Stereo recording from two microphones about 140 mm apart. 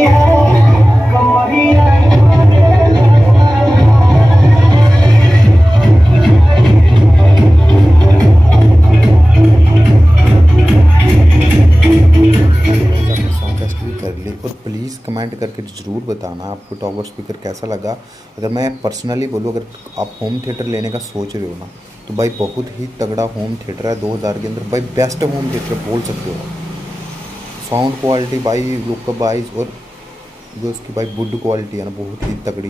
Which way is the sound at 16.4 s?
25° right (ahead or behind).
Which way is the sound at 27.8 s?
30° right (ahead or behind).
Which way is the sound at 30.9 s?
25° right (ahead or behind).